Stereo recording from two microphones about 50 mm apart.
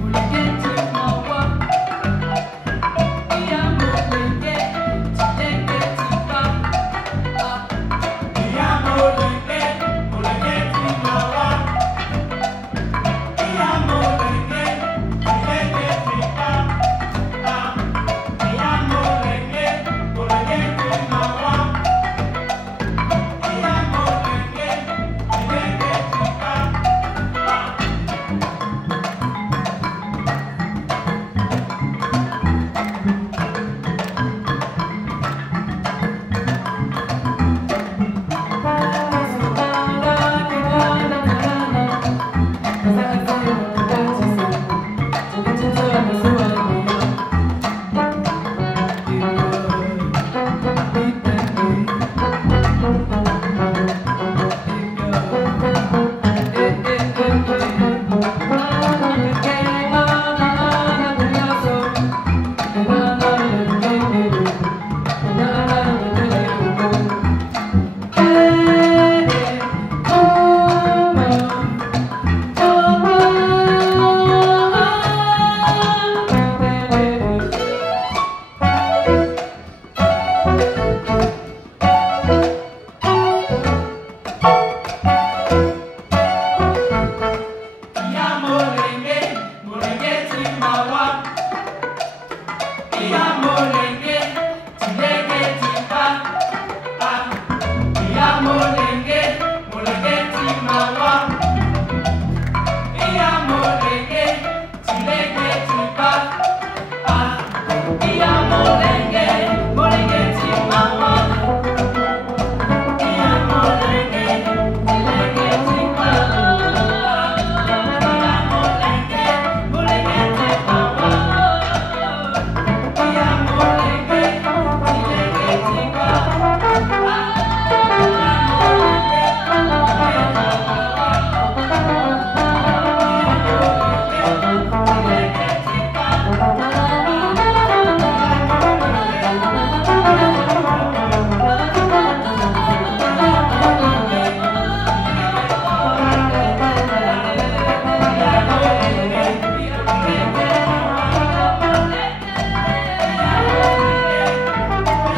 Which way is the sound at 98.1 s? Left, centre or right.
Left.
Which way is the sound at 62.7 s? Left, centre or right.
Left.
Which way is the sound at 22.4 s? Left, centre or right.
Centre.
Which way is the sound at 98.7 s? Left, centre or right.
Left.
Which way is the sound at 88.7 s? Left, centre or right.
Left.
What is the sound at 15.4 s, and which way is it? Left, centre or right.
Music, centre.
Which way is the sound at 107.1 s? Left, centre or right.
Centre.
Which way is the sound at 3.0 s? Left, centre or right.
Centre.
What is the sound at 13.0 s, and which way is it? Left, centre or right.
Music, left.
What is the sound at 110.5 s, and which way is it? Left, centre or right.
Music, centre.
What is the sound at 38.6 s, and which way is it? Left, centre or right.
Music, left.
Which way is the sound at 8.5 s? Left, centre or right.
Left.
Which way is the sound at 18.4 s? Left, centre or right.
Left.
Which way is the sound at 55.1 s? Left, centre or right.
Left.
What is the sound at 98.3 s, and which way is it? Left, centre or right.
Music, centre.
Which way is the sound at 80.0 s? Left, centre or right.
Left.